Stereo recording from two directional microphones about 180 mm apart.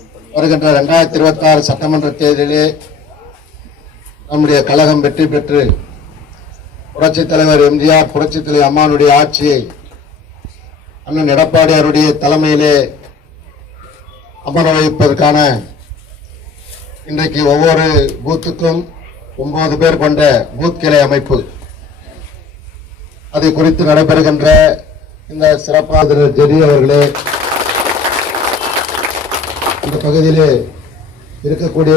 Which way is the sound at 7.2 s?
55° left (ahead or behind).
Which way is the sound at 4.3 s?
55° left (ahead or behind).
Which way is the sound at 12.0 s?
60° left (ahead or behind).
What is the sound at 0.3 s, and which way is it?
A man's voice, 55° left (ahead or behind).